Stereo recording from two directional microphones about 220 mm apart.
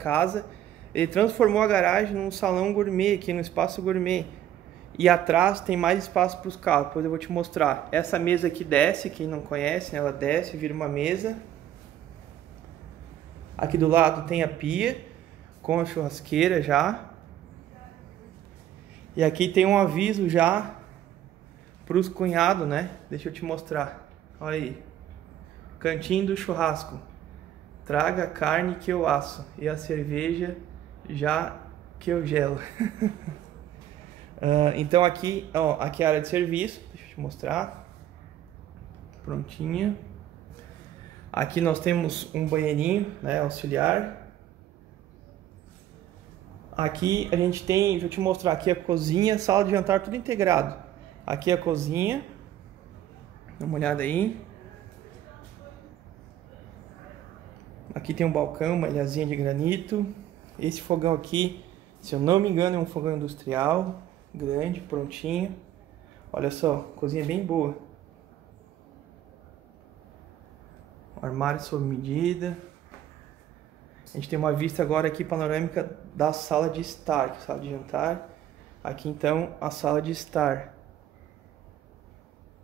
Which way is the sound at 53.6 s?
Centre (ahead or behind).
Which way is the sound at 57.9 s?
5° right (ahead or behind).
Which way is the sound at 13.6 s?
15° right (ahead or behind).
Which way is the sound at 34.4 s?
25° right (ahead or behind).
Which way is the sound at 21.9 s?
Centre (ahead or behind).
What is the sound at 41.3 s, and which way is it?
Speech, 10° left (ahead or behind).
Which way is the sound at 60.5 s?
20° right (ahead or behind).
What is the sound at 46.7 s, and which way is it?
Speech, 20° right (ahead or behind).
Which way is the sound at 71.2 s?
Centre (ahead or behind).